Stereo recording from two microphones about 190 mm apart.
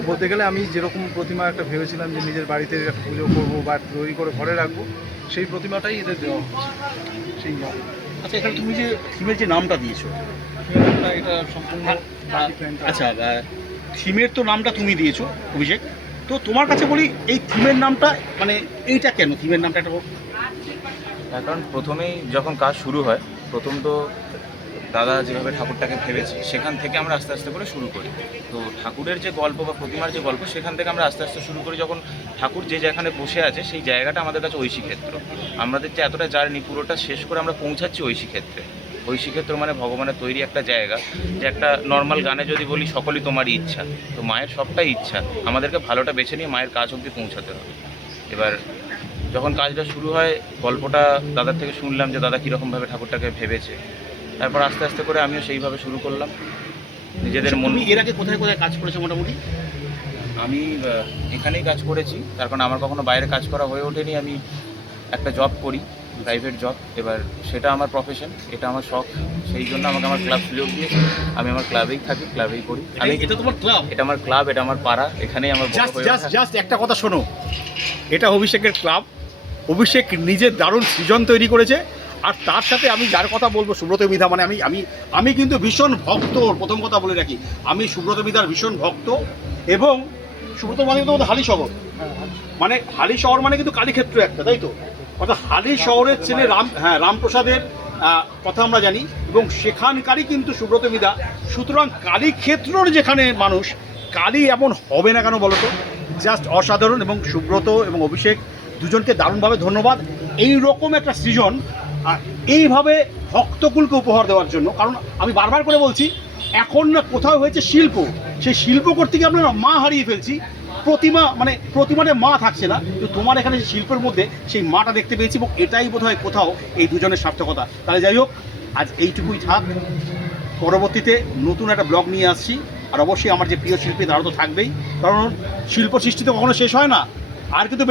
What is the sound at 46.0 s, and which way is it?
Speech, centre (ahead or behind).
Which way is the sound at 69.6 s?
Centre (ahead or behind).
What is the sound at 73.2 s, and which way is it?
A man's voice, 60° left (ahead or behind).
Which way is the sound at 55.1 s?
Centre (ahead or behind).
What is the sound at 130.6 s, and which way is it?
Speech, 20° left (ahead or behind).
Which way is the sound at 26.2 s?
Centre (ahead or behind).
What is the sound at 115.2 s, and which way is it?
Speech, 15° left (ahead or behind).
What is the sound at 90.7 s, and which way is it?
Speech, 5° left (ahead or behind).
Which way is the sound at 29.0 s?
5° left (ahead or behind).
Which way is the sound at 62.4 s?
Centre (ahead or behind).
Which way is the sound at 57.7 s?
70° left (ahead or behind).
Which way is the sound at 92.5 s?
10° left (ahead or behind).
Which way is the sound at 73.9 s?
5° right (ahead or behind).